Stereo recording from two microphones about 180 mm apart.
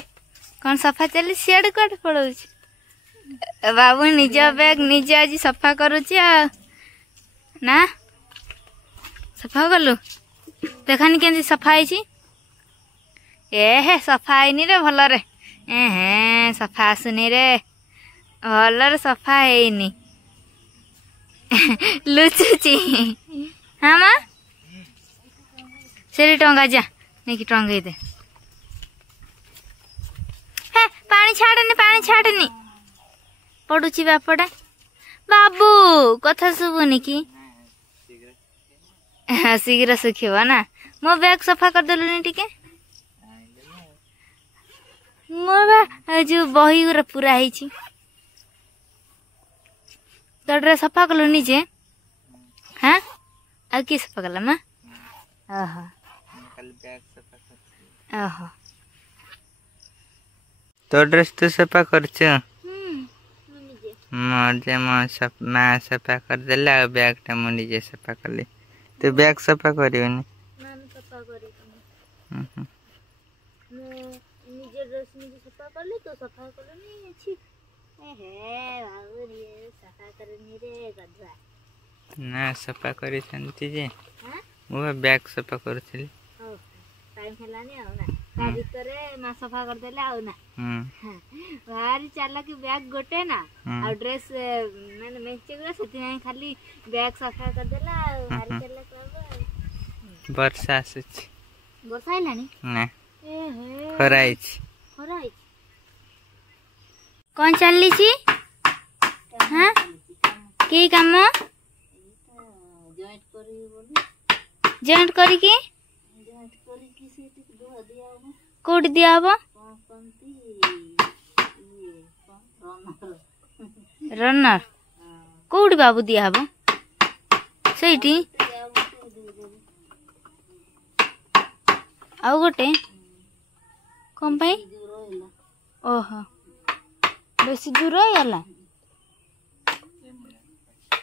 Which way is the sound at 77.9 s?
15° right (ahead or behind).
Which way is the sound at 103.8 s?
10° right (ahead or behind).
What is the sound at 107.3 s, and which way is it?
Speech, 5° right (ahead or behind).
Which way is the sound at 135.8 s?
15° left (ahead or behind).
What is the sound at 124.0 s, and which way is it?
Speech, 5° right (ahead or behind).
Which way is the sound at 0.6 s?
Centre (ahead or behind).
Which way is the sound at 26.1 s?
Centre (ahead or behind).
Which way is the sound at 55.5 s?
15° right (ahead or behind).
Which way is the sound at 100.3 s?
Centre (ahead or behind).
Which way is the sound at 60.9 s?
10° right (ahead or behind).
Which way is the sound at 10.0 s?
20° left (ahead or behind).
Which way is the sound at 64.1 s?
5° right (ahead or behind).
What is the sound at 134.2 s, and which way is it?
A woman's voice, 15° left (ahead or behind).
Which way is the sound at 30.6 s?
Centre (ahead or behind).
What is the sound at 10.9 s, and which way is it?
Speech, centre (ahead or behind).